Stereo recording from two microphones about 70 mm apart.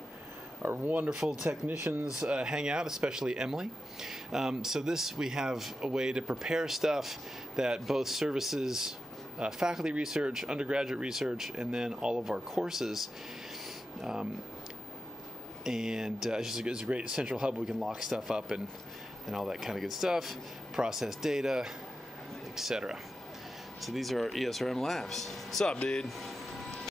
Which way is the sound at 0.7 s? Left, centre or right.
Right.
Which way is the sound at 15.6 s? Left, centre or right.
Centre.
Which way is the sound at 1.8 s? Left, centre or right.
Right.